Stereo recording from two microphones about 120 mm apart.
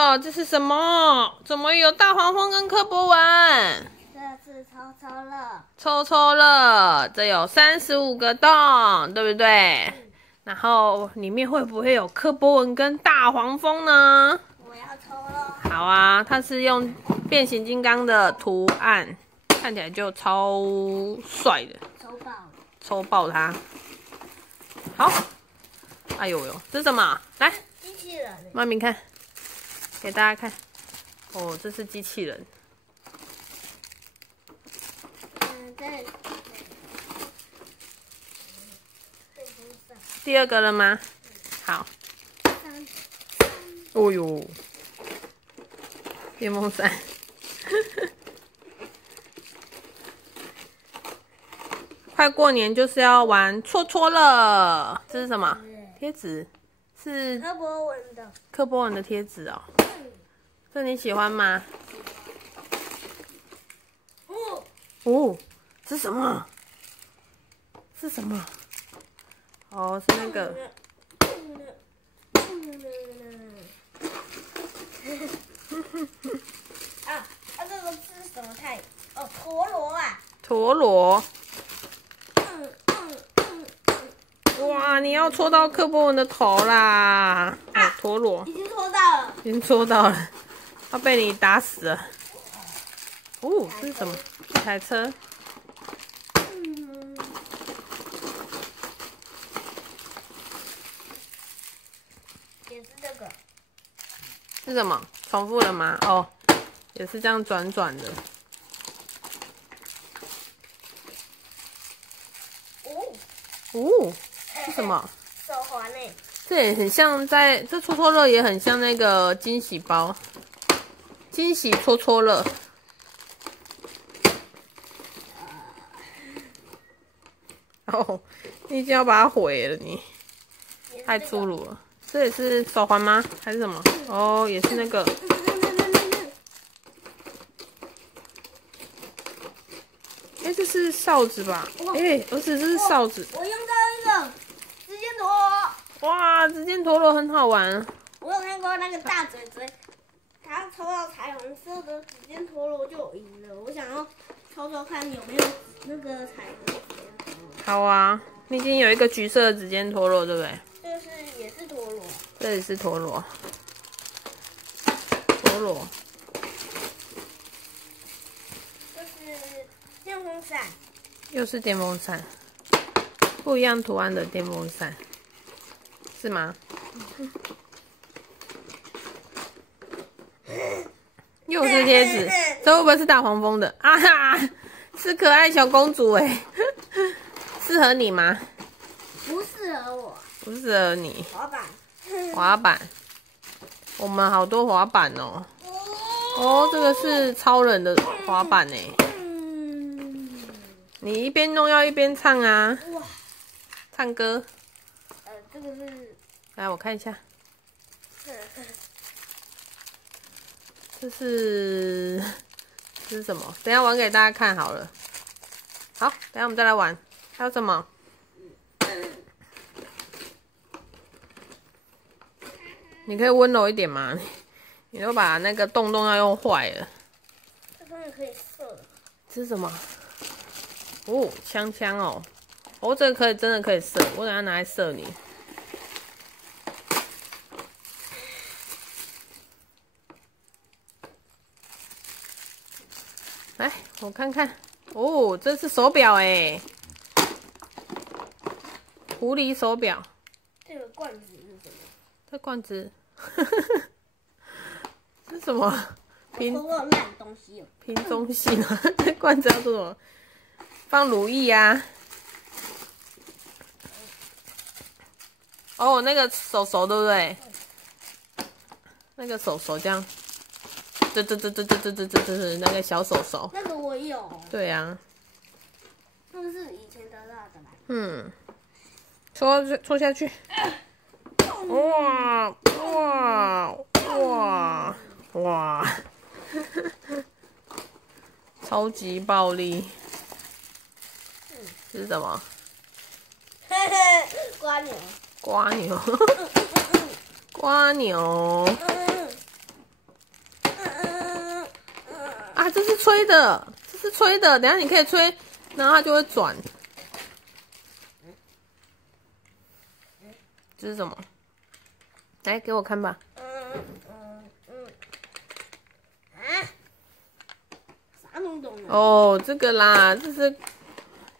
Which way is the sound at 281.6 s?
20° right (ahead or behind).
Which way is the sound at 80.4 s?
20° right (ahead or behind).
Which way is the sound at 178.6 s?
20° left (ahead or behind).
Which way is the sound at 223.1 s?
30° right (ahead or behind).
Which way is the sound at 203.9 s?
25° right (ahead or behind).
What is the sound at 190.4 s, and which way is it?
Speech, 25° right (ahead or behind).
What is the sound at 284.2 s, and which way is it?
Speech, 25° right (ahead or behind).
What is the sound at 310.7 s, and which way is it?
Speech, 30° right (ahead or behind).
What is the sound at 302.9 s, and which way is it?
Speech, 25° right (ahead or behind).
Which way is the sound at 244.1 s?
25° right (ahead or behind).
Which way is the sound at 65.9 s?
15° right (ahead or behind).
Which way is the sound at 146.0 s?
15° right (ahead or behind).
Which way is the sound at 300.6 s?
20° right (ahead or behind).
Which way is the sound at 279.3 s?
20° right (ahead or behind).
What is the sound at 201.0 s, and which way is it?
Speech, 20° right (ahead or behind).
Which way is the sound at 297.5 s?
30° right (ahead or behind).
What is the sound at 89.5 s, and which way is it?
Speech, 15° right (ahead or behind).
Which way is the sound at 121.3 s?
25° right (ahead or behind).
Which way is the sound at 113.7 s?
20° right (ahead or behind).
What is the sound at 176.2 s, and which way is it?
Speech, 20° right (ahead or behind).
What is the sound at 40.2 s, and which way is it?
Speech, 15° right (ahead or behind).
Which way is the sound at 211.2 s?
25° right (ahead or behind).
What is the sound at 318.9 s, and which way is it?
Speech, 30° right (ahead or behind).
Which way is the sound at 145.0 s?
5° right (ahead or behind).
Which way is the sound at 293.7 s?
35° left (ahead or behind).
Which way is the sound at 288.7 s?
25° right (ahead or behind).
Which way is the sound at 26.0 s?
Centre (ahead or behind).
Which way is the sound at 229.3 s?
30° right (ahead or behind).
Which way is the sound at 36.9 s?
10° right (ahead or behind).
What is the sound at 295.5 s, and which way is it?
Speech, 25° right (ahead or behind).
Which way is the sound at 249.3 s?
30° right (ahead or behind).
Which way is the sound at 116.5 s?
30° right (ahead or behind).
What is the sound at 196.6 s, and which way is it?
Speech, 30° right (ahead or behind).